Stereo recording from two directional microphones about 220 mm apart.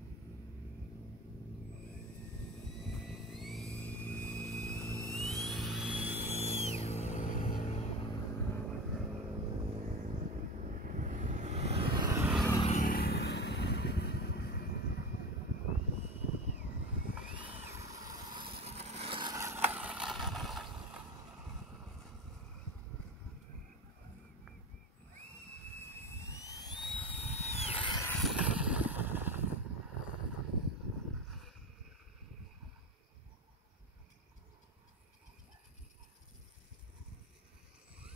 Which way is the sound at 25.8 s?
10° left (ahead or behind).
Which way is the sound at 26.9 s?
25° left (ahead or behind).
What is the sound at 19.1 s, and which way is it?
Vehicle, 20° right (ahead or behind).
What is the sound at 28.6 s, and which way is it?
Vehicle, 5° right (ahead or behind).